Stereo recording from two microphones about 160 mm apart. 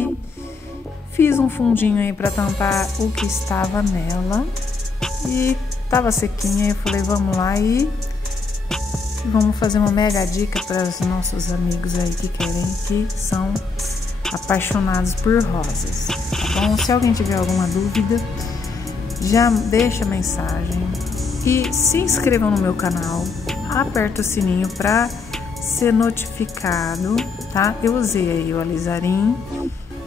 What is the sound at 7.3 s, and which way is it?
A woman's voice, 20° left (ahead or behind).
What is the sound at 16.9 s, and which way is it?
Speech, 20° left (ahead or behind).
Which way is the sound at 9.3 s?
20° left (ahead or behind).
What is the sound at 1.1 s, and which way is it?
Music, 15° left (ahead or behind).